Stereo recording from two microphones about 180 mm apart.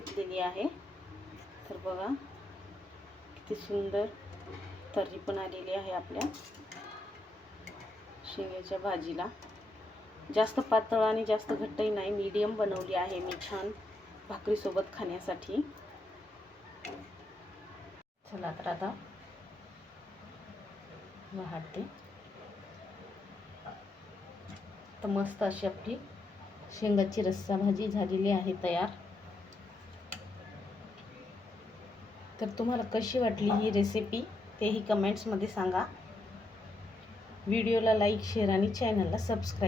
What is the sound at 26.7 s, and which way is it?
A woman's voice, 20° left (ahead or behind).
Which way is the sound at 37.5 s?
15° left (ahead or behind).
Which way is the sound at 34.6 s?
Centre (ahead or behind).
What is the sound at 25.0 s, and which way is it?
A woman's voice, 10° right (ahead or behind).